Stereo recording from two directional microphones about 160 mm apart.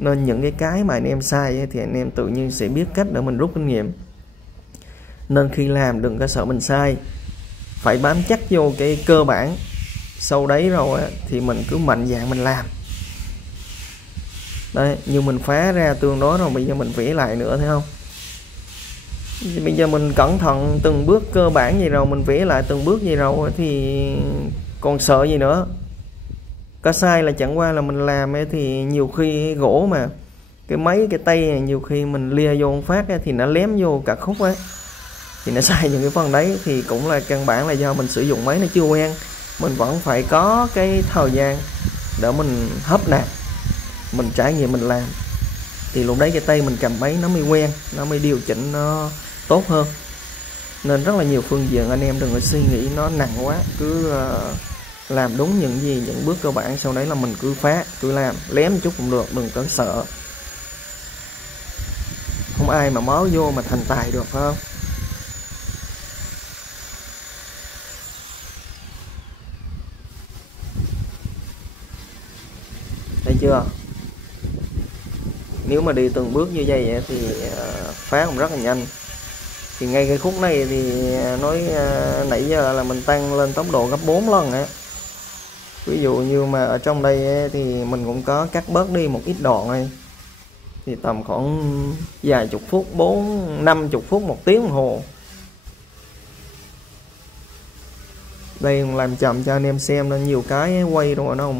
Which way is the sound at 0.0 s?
15° left (ahead or behind).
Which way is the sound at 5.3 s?
15° left (ahead or behind).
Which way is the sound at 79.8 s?
10° left (ahead or behind).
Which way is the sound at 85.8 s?
20° left (ahead or behind).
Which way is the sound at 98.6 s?
15° left (ahead or behind).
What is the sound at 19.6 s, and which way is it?
Speech, 10° left (ahead or behind).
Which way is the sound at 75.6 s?
10° left (ahead or behind).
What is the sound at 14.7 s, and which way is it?
Speech, 15° left (ahead or behind).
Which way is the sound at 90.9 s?
10° left (ahead or behind).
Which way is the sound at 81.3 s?
15° left (ahead or behind).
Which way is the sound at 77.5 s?
5° left (ahead or behind).